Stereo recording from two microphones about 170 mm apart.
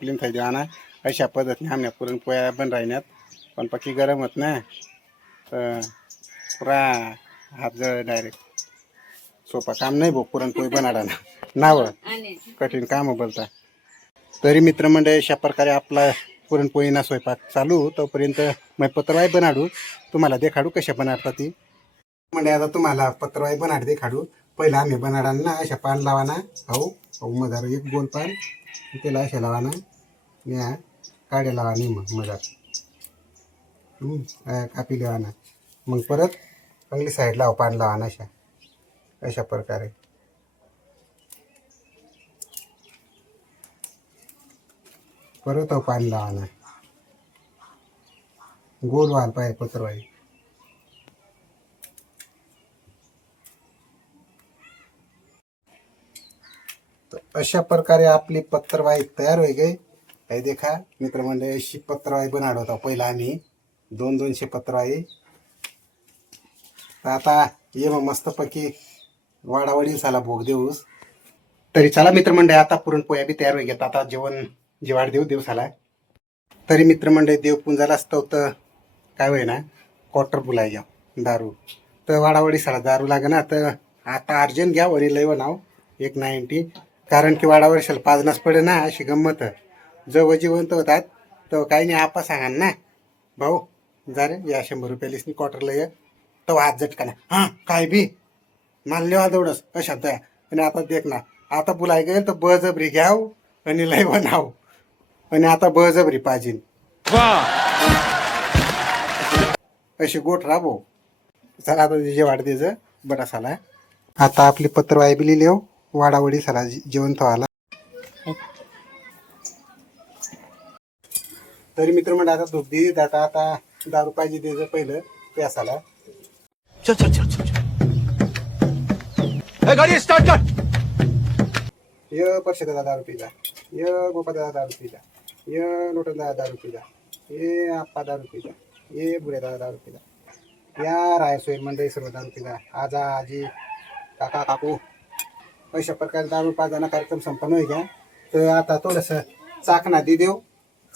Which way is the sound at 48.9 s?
Centre (ahead or behind).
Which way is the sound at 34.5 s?
5° right (ahead or behind).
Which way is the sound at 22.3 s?
Centre (ahead or behind).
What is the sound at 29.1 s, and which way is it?
Speech, 5° right (ahead or behind).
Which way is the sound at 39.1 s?
15° right (ahead or behind).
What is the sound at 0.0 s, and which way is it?
Speech, 10° right (ahead or behind).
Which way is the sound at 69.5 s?
25° right (ahead or behind).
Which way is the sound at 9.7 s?
5° right (ahead or behind).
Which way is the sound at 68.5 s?
Centre (ahead or behind).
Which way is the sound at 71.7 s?
10° right (ahead or behind).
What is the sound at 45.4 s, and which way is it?
Speech, 5° right (ahead or behind).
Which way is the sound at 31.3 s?
5° right (ahead or behind).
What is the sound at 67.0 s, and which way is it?
Speech, 20° right (ahead or behind).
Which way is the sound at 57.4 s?
15° right (ahead or behind).